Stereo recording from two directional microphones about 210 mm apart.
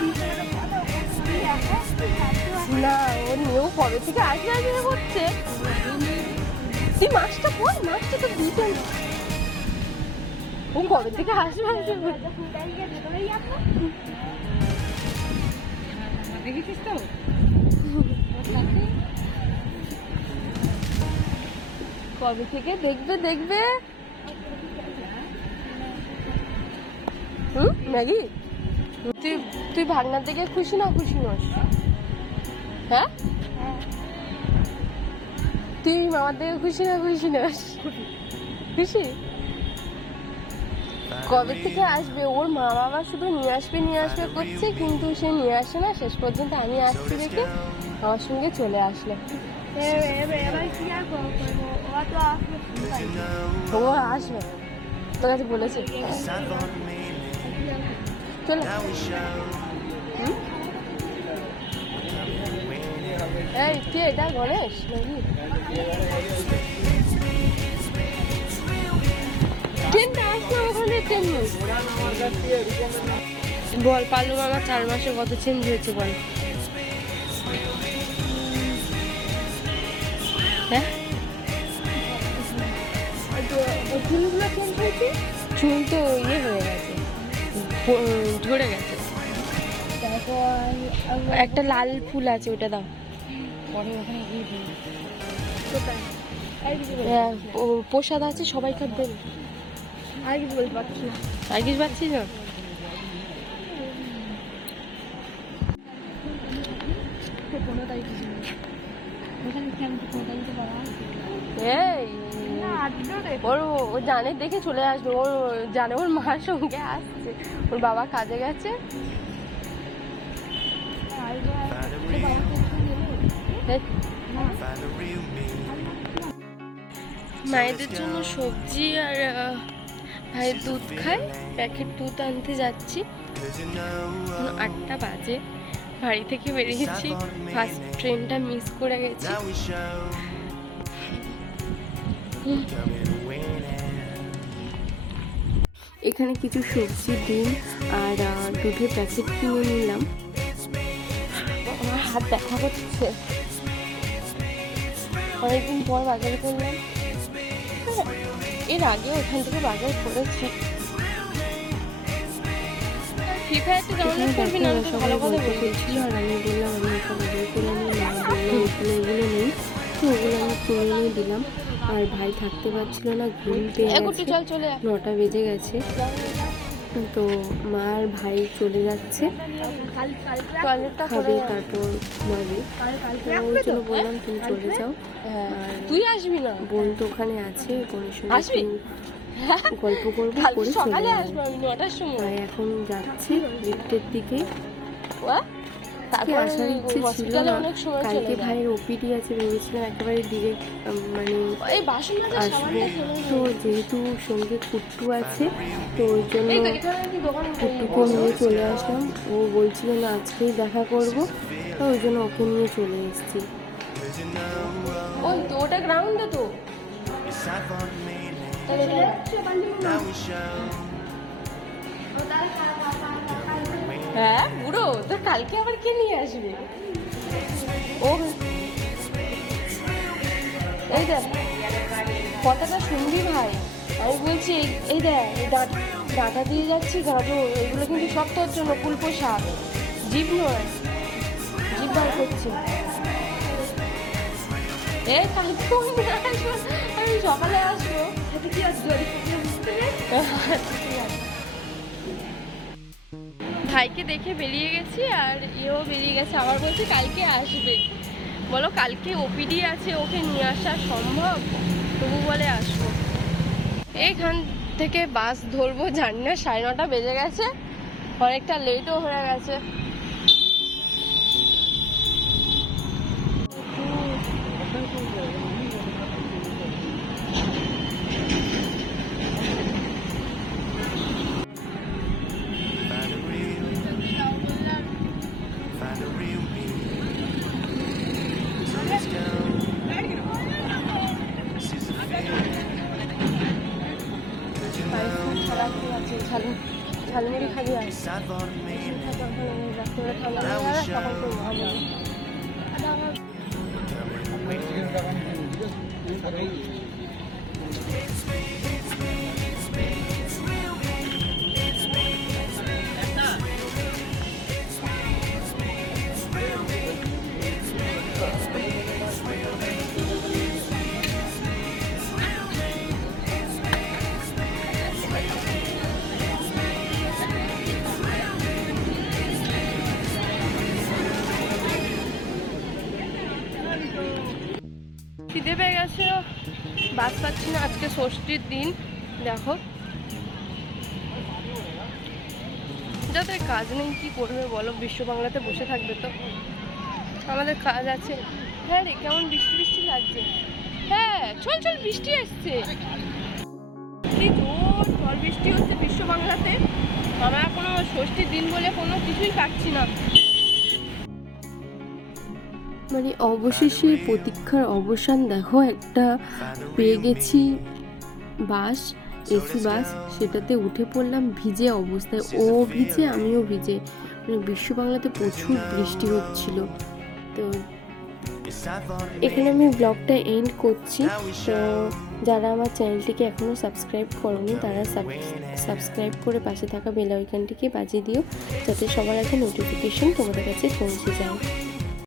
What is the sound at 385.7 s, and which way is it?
A woman's voice, 20° left (ahead or behind).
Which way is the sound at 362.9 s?
15° left (ahead or behind).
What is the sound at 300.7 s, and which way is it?
Speech, centre (ahead or behind).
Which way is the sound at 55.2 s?
20° left (ahead or behind).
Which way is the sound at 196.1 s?
15° left (ahead or behind).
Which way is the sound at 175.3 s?
5° left (ahead or behind).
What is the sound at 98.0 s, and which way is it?
Speech, 15° right (ahead or behind).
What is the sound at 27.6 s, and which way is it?
Speech, 15° left (ahead or behind).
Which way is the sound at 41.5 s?
Centre (ahead or behind).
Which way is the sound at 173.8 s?
15° left (ahead or behind).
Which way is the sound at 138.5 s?
10° left (ahead or behind).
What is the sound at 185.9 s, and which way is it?
Speech, 25° left (ahead or behind).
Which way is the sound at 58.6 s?
Centre (ahead or behind).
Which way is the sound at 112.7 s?
5° left (ahead or behind).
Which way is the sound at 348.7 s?
15° left (ahead or behind).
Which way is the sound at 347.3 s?
10° right (ahead or behind).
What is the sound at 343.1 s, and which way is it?
Speech, centre (ahead or behind).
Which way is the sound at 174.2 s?
25° left (ahead or behind).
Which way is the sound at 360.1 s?
30° right (ahead or behind).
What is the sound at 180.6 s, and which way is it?
A woman's voice, 15° left (ahead or behind).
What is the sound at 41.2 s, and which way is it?
Speech, 15° left (ahead or behind).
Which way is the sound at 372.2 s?
Centre (ahead or behind).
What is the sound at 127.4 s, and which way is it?
A woman's voice, centre (ahead or behind).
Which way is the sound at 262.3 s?
5° left (ahead or behind).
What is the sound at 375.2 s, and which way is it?
Speech, centre (ahead or behind).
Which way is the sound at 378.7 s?
Centre (ahead or behind).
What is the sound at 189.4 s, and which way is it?
Speech, 20° left (ahead or behind).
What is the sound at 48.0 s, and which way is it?
Speech, 20° left (ahead or behind).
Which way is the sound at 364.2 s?
15° left (ahead or behind).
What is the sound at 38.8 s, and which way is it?
Speech, 20° left (ahead or behind).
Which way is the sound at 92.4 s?
10° right (ahead or behind).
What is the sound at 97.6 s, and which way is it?
Speech, centre (ahead or behind).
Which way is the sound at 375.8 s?
15° left (ahead or behind).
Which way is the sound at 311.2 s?
Centre (ahead or behind).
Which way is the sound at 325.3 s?
Centre (ahead or behind).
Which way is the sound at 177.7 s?
15° left (ahead or behind).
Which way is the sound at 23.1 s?
15° left (ahead or behind).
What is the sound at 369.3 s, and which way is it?
Speech, centre (ahead or behind).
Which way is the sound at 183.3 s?
35° left (ahead or behind).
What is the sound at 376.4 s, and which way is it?
Speech, 15° left (ahead or behind).